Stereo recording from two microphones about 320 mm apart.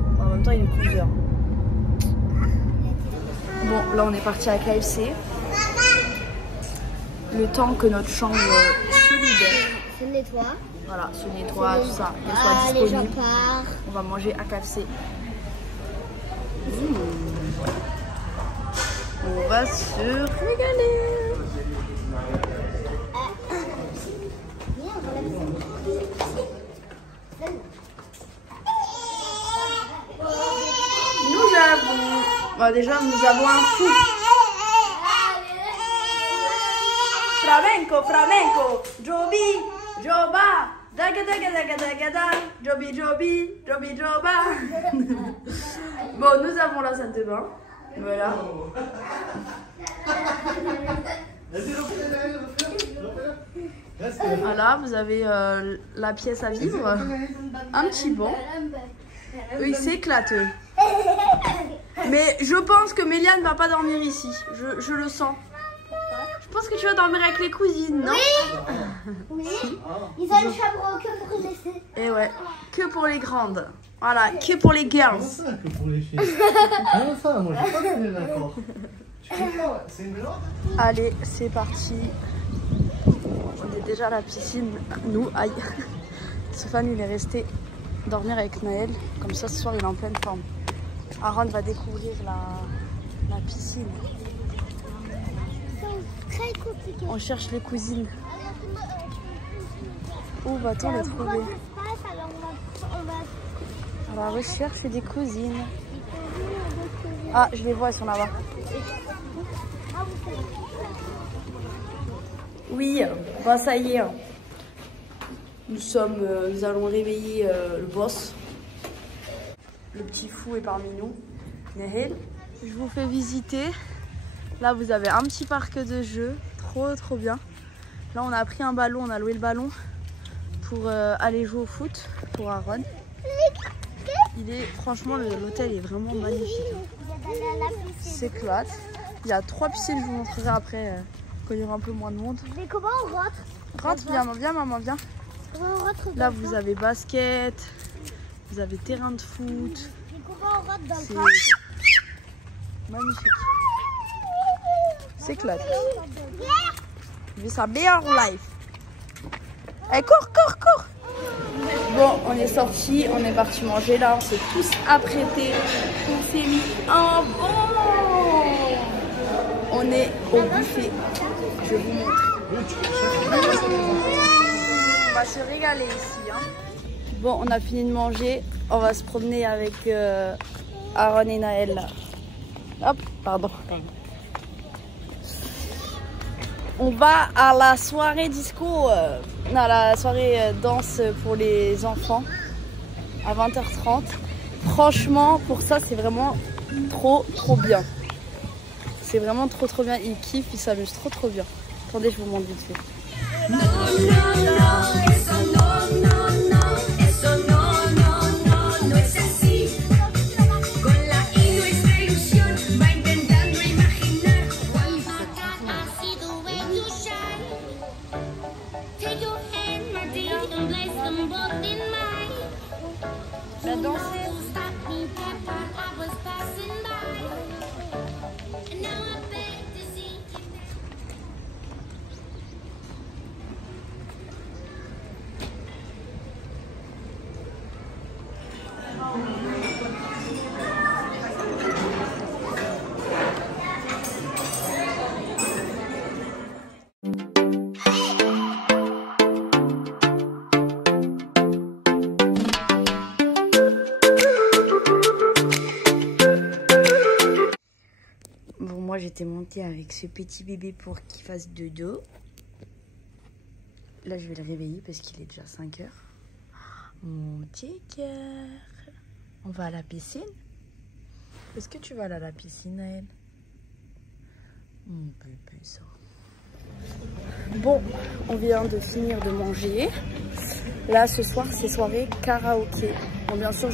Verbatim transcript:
En même temps, il est couvert. Bon, là, on est parti à K F C. Le temps que notre chambre se libère. Se nettoie. Voilà, se nettoie, tout ça. Qu'elle soit ah, disponible. Les gens partent. On va manger à K F C. Mmh. On va se régaler. Nous avons... Bon, déjà, nous avons un fou. Flamenco, flamenco. Joby, Joba. Daga, daga, daga, daga, daga. Joby, Joby, Joby, Joba. Bon, nous avons la salle de bain. Voilà. Voilà, vous avez euh, la pièce à vivre. Un petit banc. Eux, ils s'éclatent. Mais je pense que Mélia ne va pas dormir ici. Je, je le sens. Je pense que tu vas dormir avec les cousines, non? Oui. Oui. Ils ont une chambre que pour les filles. Et ouais, que pour les grandes. Voilà, que pour les girls. Comment ça, que pour les filles? Comment ça? Moi, j'ai pas donné d'accord. Tu comprends? C'est une blonde? Allez, c'est parti. On est déjà à la piscine. Nous, aïe. Stéphane, il est resté dormir avec Naël. Comme ça, ce soir, il est en pleine forme. Aaron va découvrir la, la piscine. Très compliqué. On cherche les cousines. Où va-t-on les trouver? À la recherche des cousines. Ah, je les vois, elles sont là-bas. Oui, bah ça y est. Nous sommes, euh, nous allons réveiller euh, le boss. Le petit fou est parmi nous. Nahel. Je vous fais visiter. Là, vous avez un petit parc de jeux. Trop, trop bien. Là, on a pris un ballon. On a loué le ballon pour euh, aller jouer au foot pour Aaron. Il est, franchement, l'hôtel est vraiment magnifique. S'éclate. Il y a trois piscines. Je vous montrerai après euh, quand il y aura un peu moins de monde. Mais comment on rentre? Rentre, viens, viens, maman, viens. On rentre. Là, vous avez basket. Vous avez terrain de foot. C'est magnifique. S'éclate. Il veut sa meilleure life. Allez, cours, cours, cours. Bon, on est sortis, on est parti manger. Là, on s'est tous apprêtés. On s'est mis en bon. On est au buffet. Je vous montre. On va se régaler ici. Hein. Bon, on a fini de manger. On va se promener avec euh, Aaron et Naël. Là. Hop, pardon. On va à la soirée disco, euh, à la soirée euh, danse pour les enfants à vingt heures trente. Franchement, pour ça, c'est vraiment trop, trop bien. C'est vraiment trop, trop bien. Ils kiffent, ils s'amusent trop, trop bien. Attendez, je vous montre vite fait. Non, non, non, et ça, non, non, non, et ça, non, non, non, no es así. Con la ilusión va intentando imaginar. La danser. Moi, j'étais montée avec ce petit bébé pour qu'il fasse dodo. Là, je vais le réveiller parce qu'il est déjà cinq heures. Mon petit cœur. On va à la piscine? Est-ce que tu vas aller à la piscine, Naël? Mon bébé, ça. Bon, on vient de finir de manger. Là, ce soir, c'est soirée karaoké. Bon, bien sûr,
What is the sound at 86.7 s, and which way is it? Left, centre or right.
A woman's voice, centre.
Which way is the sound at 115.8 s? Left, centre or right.
Centre.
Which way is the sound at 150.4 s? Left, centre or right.
Centre.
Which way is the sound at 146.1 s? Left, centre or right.
Centre.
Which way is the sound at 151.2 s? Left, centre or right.
Centre.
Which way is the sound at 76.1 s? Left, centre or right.
Centre.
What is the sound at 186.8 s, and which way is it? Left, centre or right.
Speech, centre.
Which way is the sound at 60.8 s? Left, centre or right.
Centre.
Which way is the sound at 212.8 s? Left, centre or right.
Centre.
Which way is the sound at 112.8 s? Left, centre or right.
Centre.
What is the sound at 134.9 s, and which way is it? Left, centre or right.
Speech, centre.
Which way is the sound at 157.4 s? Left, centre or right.
Centre.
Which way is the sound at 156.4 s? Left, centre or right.
Centre.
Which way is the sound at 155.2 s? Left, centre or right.
Centre.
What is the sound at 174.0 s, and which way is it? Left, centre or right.
Baby cry, centre.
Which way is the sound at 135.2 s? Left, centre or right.
Centre.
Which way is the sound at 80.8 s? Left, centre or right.
Centre.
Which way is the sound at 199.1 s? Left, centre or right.
Centre.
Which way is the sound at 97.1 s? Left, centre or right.
Centre.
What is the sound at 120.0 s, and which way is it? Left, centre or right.
Speech, centre.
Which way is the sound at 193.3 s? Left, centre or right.
Centre.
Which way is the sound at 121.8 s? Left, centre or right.
Centre.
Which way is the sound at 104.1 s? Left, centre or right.
Centre.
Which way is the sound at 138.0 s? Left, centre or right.
Centre.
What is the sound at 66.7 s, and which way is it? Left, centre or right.
A woman's voice, centre.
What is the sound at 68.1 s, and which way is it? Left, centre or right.
A child's voice, centre.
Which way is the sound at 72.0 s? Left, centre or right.
Centre.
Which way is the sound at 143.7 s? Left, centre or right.
Centre.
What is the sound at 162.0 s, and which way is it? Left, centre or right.
Speech, centre.